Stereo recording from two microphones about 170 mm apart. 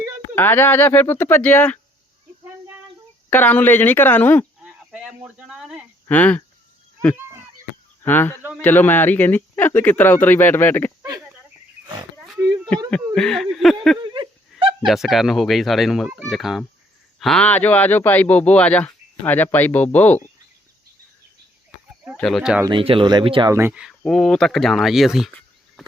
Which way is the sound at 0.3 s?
10° left (ahead or behind).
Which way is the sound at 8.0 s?
10° left (ahead or behind).